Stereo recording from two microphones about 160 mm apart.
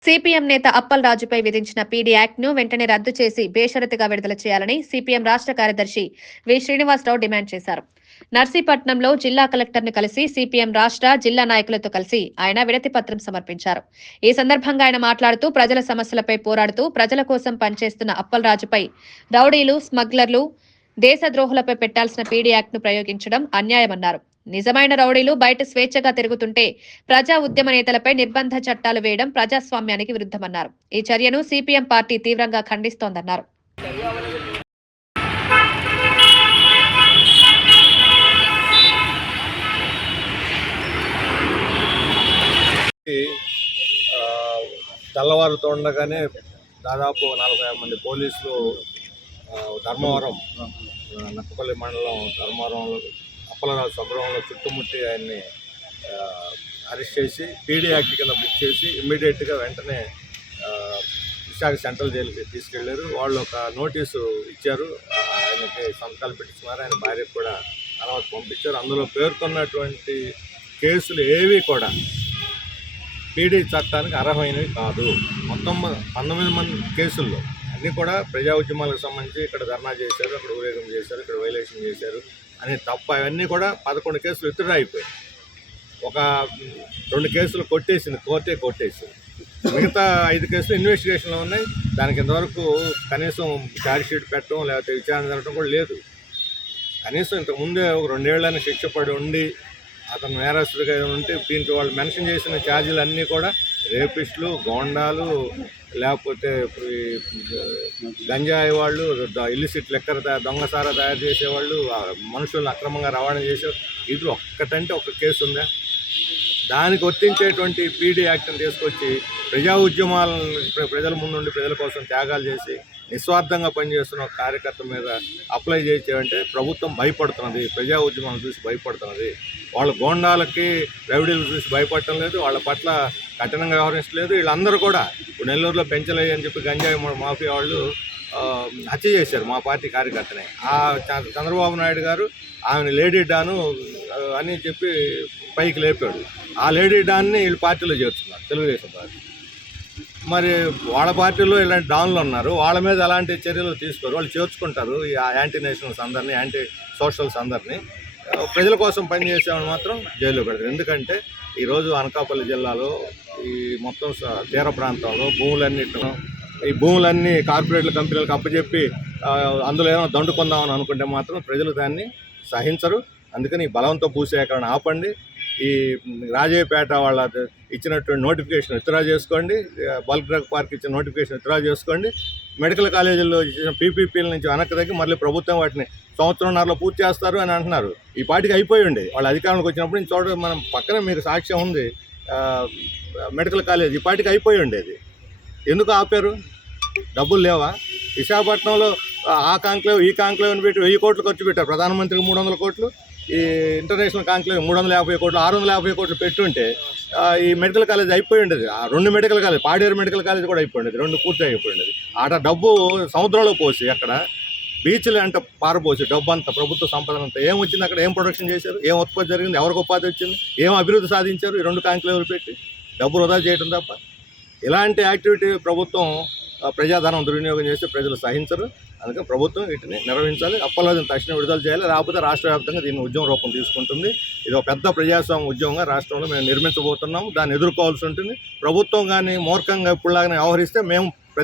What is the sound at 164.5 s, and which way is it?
Speech, 15° right (ahead or behind).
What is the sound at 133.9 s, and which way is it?
Speech, 35° right (ahead or behind).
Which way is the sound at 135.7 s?
5° right (ahead or behind).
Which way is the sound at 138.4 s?
10° right (ahead or behind).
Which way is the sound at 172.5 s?
10° right (ahead or behind).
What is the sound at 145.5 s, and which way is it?
Speech, 5° right (ahead or behind).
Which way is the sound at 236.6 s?
10° right (ahead or behind).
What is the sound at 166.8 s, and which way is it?
Speech, 5° right (ahead or behind).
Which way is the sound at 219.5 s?
10° right (ahead or behind).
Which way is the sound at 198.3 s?
10° right (ahead or behind).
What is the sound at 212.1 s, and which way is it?
Speech, 10° right (ahead or behind).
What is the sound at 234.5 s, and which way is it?
Speech, 15° right (ahead or behind).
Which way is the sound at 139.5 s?
10° right (ahead or behind).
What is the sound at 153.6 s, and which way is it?
Speech, 10° right (ahead or behind).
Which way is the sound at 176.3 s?
10° right (ahead or behind).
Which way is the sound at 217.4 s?
10° right (ahead or behind).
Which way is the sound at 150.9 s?
10° right (ahead or behind).